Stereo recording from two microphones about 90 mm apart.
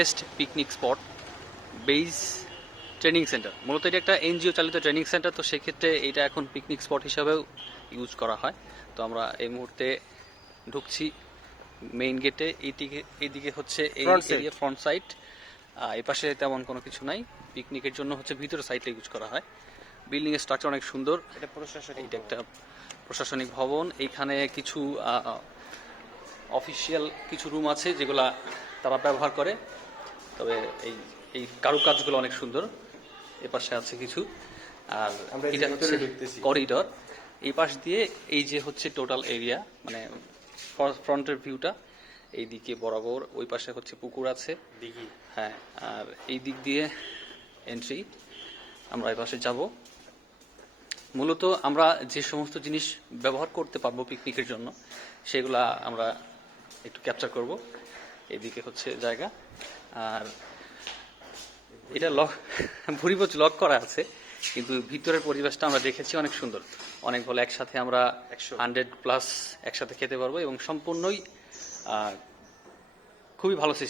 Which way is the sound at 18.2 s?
15° left (ahead or behind).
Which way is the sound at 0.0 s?
5° left (ahead or behind).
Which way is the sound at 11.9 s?
5° left (ahead or behind).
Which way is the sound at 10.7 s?
15° left (ahead or behind).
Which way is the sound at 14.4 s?
Centre (ahead or behind).